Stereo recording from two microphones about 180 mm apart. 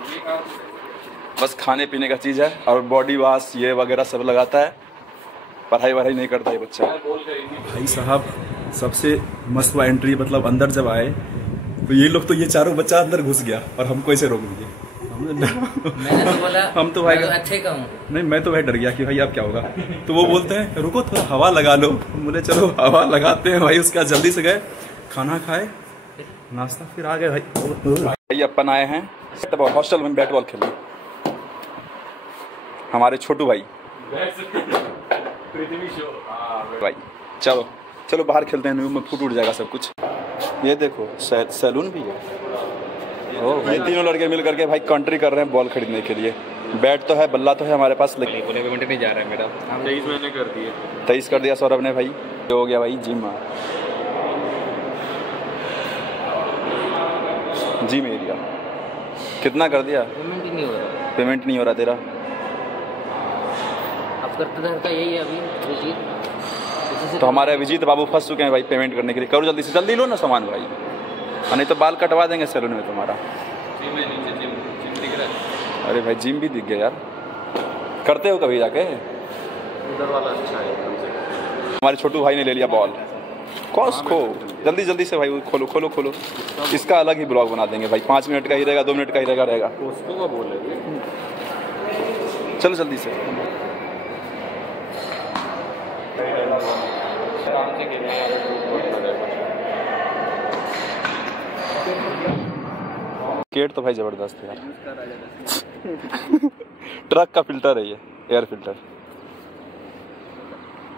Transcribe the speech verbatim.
बस खाने पीने का चीज़ है और बॉडी वॉश ये वगैरह सब लगाता है, पढ़ाई वढ़ाई नहीं करता है बच्चा। भाई साहब सबसे मस्त हुआ एंट्री, मतलब अंदर जब आए तो ये लोग तो ये चारों बच्चा अंदर घुस गया और हमको ऐसे रोक दिए। मैंने तो बोला हम तो भाई अच्छे का हूँ, नहीं मैं तो भाई डर गया कि भाई अब क्या होगा। तो वो बोलते हैं रुको थोड़ा हवा लगा लो, बोले चलो हवा लगाते हैं भाई। उसका जल्दी से गए, खाना खाए, नाश्ता, फिर आ गए भाई। भाई अपन आए हैं तब हॉस्टल में बैट बॉल खेलने, हमारे छोटू भाई भाई चलो चलो बाहर खेलते हैं, में फूट उठ जाएगा सब कुछ। ये देखो सैलून भी है। ये तीनों लड़के मिल करके भाई कंट्री कर रहे हैं बॉल खरीदने के लिए। बैट तो है, बल्ला तो है हमारे पास, लेकिन टूर्नामेंट नहीं जा रहा है मेरा। तेईस मैंने कर दिए, तेईस कर दिया सौरभ ने भाई। ये हो गया भाई जिम, जिम एरिया। कितना कर दिया? पेमेंट ही नहीं हो रहा। पेमेंट नहीं हो रहा तेरा? अब करते धरता यही है अभी। तो हमारे अभिजीत बाबू फंस चुके हैं भाई पेमेंट करने के लिए। करो जल्दी से, जल्दी लो ना सामान भाई, नहीं तो बाल कटवा देंगे सैलून में तुम्हारा। जिम है नीचे, जिम जिम दिख रहा है। अरे भाई जिम भी दिख गया यार। करते हो कभी जाके? उधर वाला अच्छा है। हमारे छोटू भाई ने ले लिया बॉल। कॉस खो जल्दी जल्दी से भाई, खोलो खोलो खोलो। इसका अलग ही ब्लॉग बना देंगे भाई, पाँच मिनट का ही रहेगा, दो मिनट का ही रहेगा रहेगा का बोल चलो जल्दी से। केट तो भाई जबरदस्त है यार। ट्रक का फिल्टर है ये, एयर फिल्टर।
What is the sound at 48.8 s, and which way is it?
Speech, 60° right (ahead or behind).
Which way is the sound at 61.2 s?
Centre (ahead or behind).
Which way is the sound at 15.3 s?
Centre (ahead or behind).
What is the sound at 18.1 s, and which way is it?
A man's voice, 5° left (ahead or behind).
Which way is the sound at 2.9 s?
10° left (ahead or behind).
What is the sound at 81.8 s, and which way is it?
A man's voice, 10° right (ahead or behind).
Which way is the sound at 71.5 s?
Centre (ahead or behind).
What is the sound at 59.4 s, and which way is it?
Speech, centre (ahead or behind).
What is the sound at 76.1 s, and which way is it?
A man's voice, 10° right (ahead or behind).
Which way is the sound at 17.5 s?
30° left (ahead or behind).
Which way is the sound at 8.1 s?
5° left (ahead or behind).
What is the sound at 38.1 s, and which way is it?
Speech, 15° left (ahead or behind).